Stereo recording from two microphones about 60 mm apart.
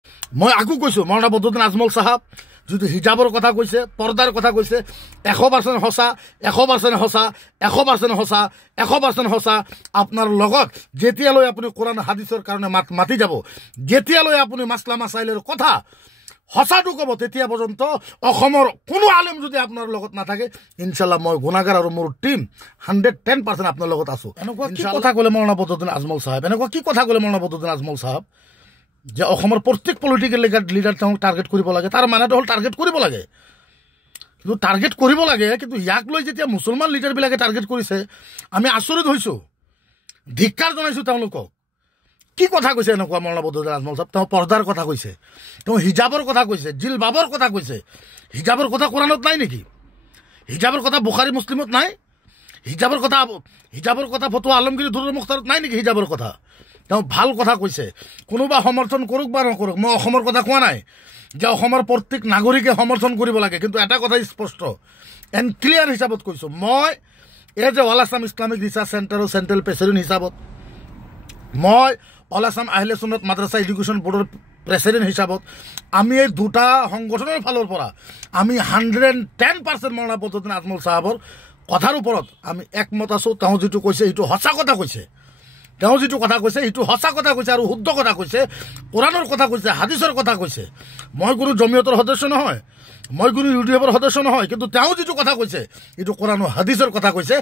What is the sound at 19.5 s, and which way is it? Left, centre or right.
Speech, right.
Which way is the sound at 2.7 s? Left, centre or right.
Right.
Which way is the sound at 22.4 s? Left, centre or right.
Right.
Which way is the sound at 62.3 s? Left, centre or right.
Right.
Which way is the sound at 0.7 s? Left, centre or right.
Right.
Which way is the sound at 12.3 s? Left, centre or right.
Right.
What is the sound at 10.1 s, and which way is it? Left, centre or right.
Speech, right.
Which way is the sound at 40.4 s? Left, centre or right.
Centre.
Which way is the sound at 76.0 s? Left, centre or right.
Right.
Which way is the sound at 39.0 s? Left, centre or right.
Right.